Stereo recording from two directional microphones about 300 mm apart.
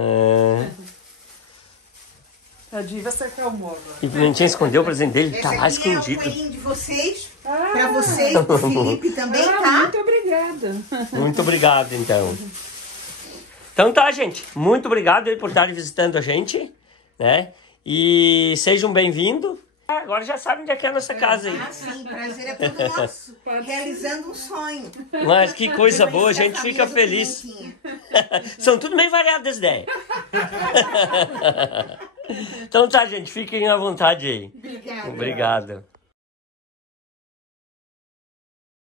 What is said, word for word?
É... A Diva se acalmou agora. E o Pimentinha escondeu o presente dele, esse tá lá escondido. É um de vocês, ah, pra vocês, pro Felipe também, ah, tá? Muito obrigada. Muito obrigado, então. Então tá, gente. Muito obrigado aí por estarem visitando a gente, né? E sejam bem-vindos. Agora já sabem onde é que é a nossa casa aí. Ah, sim, prazer é todo nosso. Realizando um sonho. Mas que coisa boa, a gente fica feliz. São tudo meio variadas ideias. Então tá, gente, fiquem à vontade aí. Obrigada. Obrigado.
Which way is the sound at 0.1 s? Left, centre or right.
Left.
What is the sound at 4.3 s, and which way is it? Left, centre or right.
Speech, centre.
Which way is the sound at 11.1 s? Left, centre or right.
Centre.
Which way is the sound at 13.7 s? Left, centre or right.
Centre.